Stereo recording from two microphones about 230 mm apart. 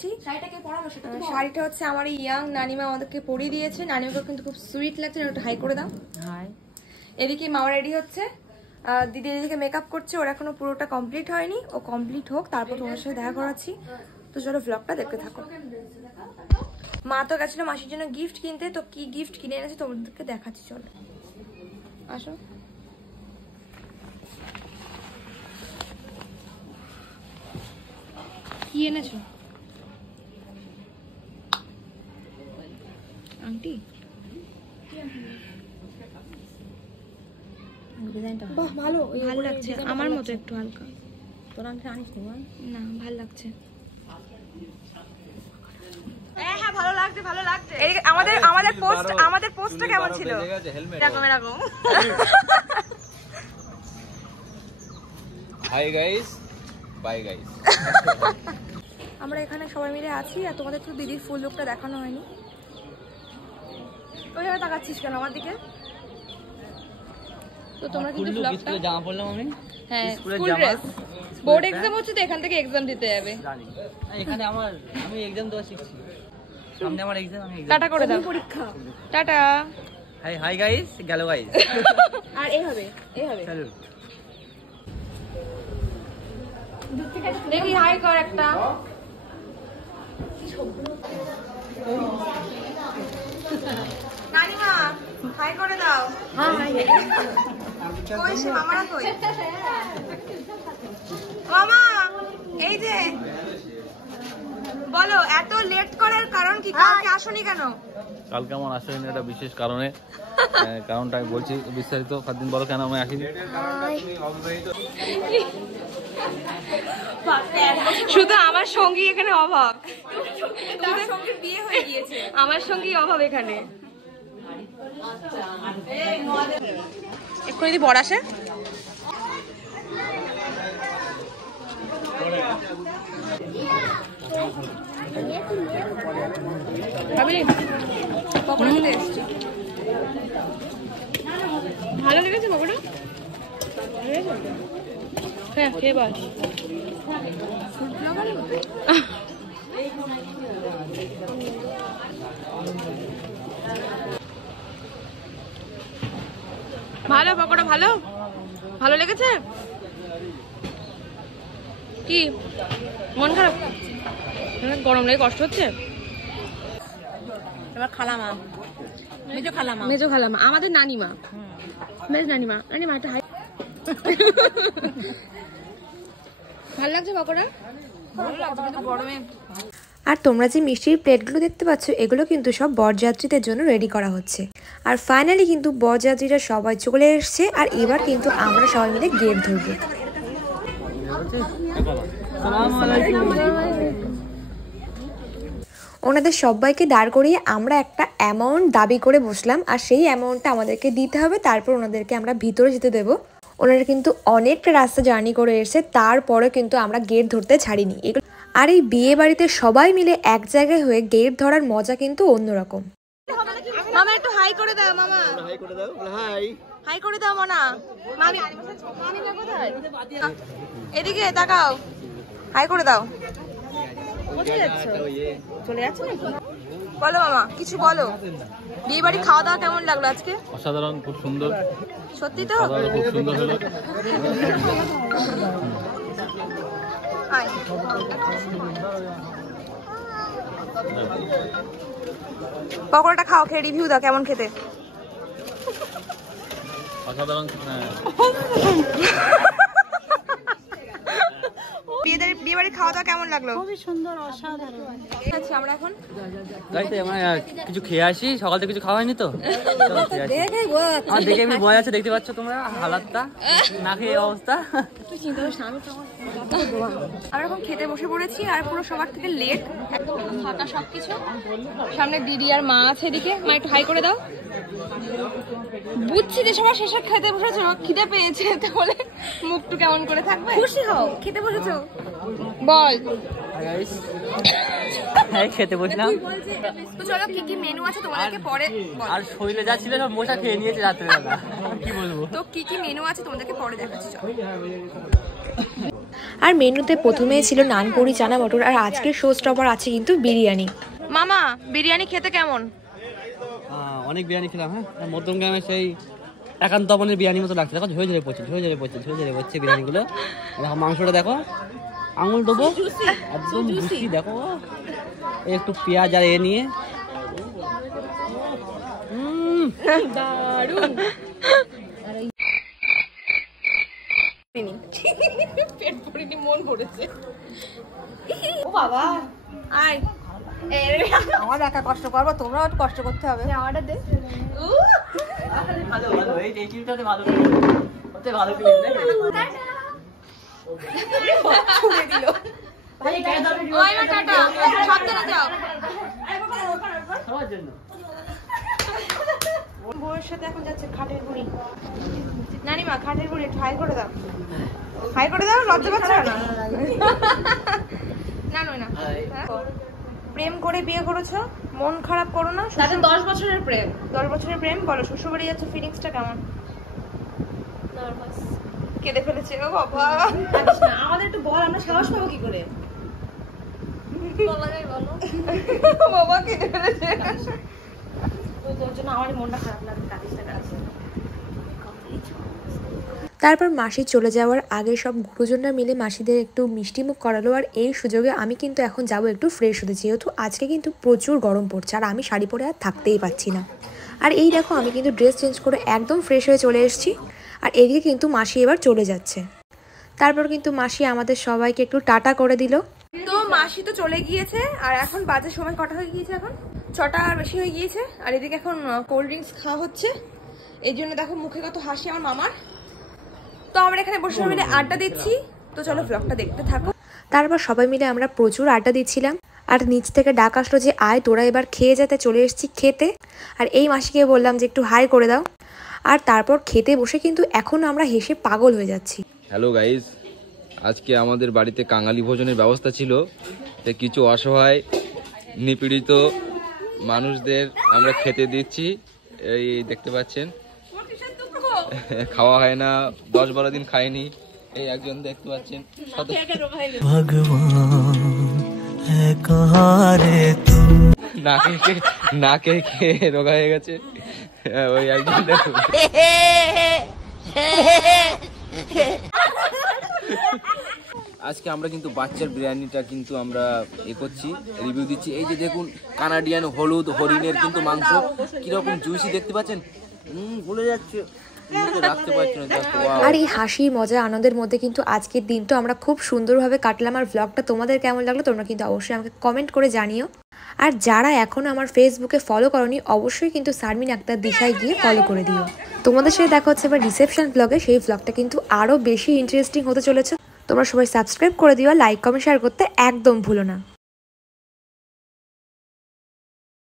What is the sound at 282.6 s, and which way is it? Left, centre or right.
A woman's voice, right.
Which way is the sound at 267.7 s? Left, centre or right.
Centre.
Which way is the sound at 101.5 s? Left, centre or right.
Centre.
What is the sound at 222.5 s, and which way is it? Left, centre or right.
Speech, centre.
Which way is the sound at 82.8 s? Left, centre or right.
Centre.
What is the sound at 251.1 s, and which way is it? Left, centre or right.
Chuckle, right.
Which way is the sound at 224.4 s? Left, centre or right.
Left.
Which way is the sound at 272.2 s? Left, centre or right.
Centre.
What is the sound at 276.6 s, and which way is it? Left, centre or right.
A woman's voice, right.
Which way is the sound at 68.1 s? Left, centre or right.
Centre.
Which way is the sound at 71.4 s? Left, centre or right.
Centre.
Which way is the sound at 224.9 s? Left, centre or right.
Right.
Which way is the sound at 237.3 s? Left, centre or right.
Centre.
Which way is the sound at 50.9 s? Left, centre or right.
Centre.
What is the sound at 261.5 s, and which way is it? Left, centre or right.
A woman's voice, centre.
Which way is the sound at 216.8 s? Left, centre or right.
Right.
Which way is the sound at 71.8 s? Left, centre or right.
Right.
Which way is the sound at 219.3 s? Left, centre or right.
Right.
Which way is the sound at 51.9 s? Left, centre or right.
Centre.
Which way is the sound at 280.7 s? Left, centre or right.
Centre.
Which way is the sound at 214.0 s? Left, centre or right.
Right.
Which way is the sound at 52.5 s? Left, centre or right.
Centre.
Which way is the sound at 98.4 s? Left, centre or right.
Centre.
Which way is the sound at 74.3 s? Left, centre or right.
Right.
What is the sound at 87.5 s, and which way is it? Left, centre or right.
Speech, centre.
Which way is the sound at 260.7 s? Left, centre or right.
Centre.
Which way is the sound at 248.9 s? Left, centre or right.
Centre.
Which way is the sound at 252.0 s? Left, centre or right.
Centre.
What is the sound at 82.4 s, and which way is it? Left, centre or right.
A woman's voice, centre.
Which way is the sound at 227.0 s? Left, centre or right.
Centre.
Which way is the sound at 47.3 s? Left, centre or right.
Centre.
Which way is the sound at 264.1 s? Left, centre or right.
Centre.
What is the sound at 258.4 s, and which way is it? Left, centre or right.
Speech, centre.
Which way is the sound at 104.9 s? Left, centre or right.
Centre.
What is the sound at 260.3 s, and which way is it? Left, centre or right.
A woman's voice, centre.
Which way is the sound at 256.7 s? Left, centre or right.
Centre.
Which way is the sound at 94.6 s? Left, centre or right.
Centre.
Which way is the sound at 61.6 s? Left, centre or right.
Centre.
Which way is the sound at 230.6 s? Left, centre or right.
Centre.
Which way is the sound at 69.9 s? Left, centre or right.
Right.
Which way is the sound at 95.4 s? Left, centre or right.
Centre.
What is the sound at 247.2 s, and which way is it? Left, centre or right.
Speech, right.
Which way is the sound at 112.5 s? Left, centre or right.
Centre.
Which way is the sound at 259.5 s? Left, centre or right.
Right.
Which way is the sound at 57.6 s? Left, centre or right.
Centre.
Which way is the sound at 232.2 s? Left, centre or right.
Right.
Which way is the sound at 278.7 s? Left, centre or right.
Centre.